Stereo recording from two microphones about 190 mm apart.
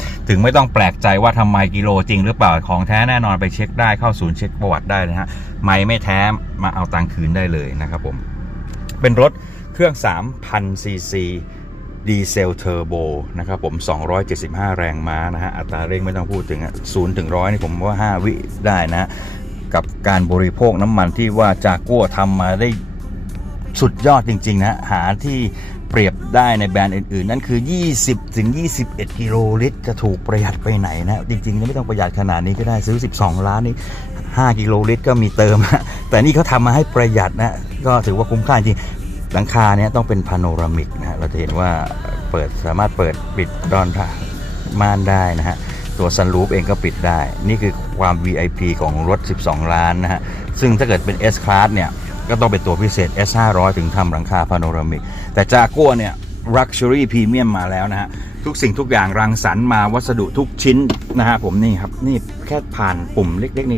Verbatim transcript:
ถึงไม่ต้องแปลกใจว่าทำไมกิโลจริงหรือเปล่าของแท้แน่นอนไปเช็คได้เข้าศูนย์เช็คประวัติได้นะฮะไม่ไม่แท้มาเอาตังค์คืนได้เลยนะครับผมเป็นรถเครื่อง สามพัน ซีซีดีเซลเทอร์โบนะครับผมสองร้อยเจ็ดสิบห้าแรงม้านะฮะอัตราเร่งไม่ต้องพูดถึงศูนย์ถึงร้อยนี่ผมว่าห้าวิได้นะกับการบริโภคน้ำมันที่ว่าจากัวทำมาได้สุดยอดจริงๆนะหาที่เปรียบได้ในแบรนด์อื่นๆนั่นคือ ยี่สิบถึงยี่สิบเอ็ด กิโลลิตรจะถูกประหยัดไปไหนนะจริงๆไม่ต้องประหยัดขนาดนี้ก็ได้ซื้อสิบสองล้านนี่ห้ากิโลลิตรก็มีเติมนะแต่นี่เขาทำมาให้ประหยัดนะก็ถือว่าคุ้มค่าจริงหลังคาเนี้ยต้องเป็นพาโนรามิกนะฮะเราจะเห็นว่าเปิดสามารถเปิดปิดดอนม่านได้นะฮะตัวซันรูฟเองก็ปิดได้นี่คือความ วี ไอ พี ของรถสิบสองล้านนะฮะซึ่งถ้าเกิดเป็น S Class เนี่ยก็ต้องเป็นตัวพิเศษ เอส ห้าร้อย ถึงทำหลังคาพาโนรามิกแต่จากัวเนี่ย Luxury Premium มาแล้วนะฮะทุกสิ่งทุกอย่างรังสรรค์มาวัสดุทุกชิ้นนะฮะผมนี่ครับนี่แค่ผ่านปุ่มเล็กๆนี่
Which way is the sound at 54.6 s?
5° left (ahead or behind).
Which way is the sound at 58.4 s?
Centre (ahead or behind).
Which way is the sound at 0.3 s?
Centre (ahead or behind).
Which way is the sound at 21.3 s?
10° left (ahead or behind).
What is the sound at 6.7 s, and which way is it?
Speech, centre (ahead or behind).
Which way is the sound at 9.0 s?
5° left (ahead or behind).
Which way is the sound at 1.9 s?
10° right (ahead or behind).